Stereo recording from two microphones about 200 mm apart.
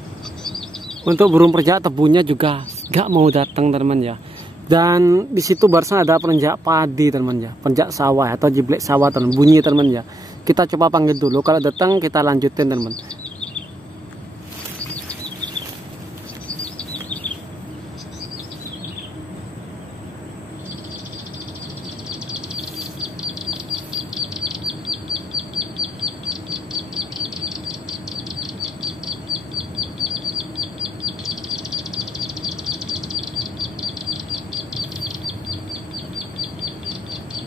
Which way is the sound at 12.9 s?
5° left (ahead or behind).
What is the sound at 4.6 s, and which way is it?
Speech, 20° right (ahead or behind).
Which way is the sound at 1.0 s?
10° right (ahead or behind).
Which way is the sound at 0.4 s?
Centre (ahead or behind).